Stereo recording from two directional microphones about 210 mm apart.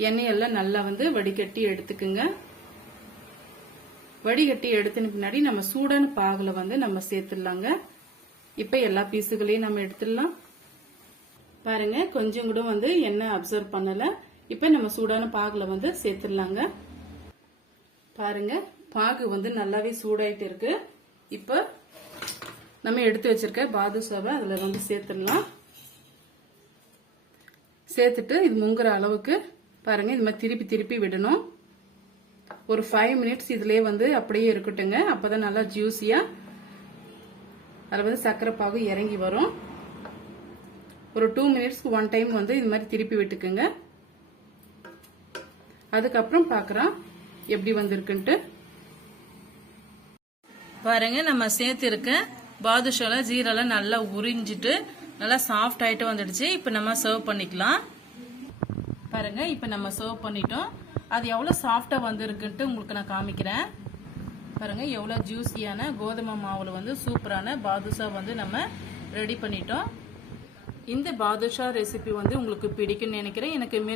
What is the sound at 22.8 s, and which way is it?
Speech, 55° right (ahead or behind).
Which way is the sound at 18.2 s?
35° right (ahead or behind).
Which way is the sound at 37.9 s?
50° right (ahead or behind).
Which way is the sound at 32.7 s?
50° right (ahead or behind).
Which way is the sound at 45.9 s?
55° right (ahead or behind).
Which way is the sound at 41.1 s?
45° right (ahead or behind).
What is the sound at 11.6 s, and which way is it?
A woman's voice, 35° right (ahead or behind).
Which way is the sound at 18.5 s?
40° right (ahead or behind).